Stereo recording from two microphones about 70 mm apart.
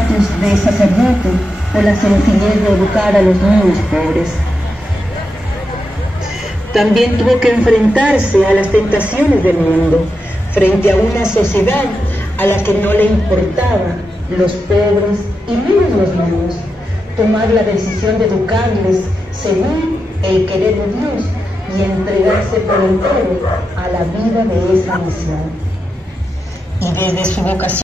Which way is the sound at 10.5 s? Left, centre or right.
Left.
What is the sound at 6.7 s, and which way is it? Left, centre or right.
Speech, centre.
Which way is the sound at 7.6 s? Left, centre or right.
Centre.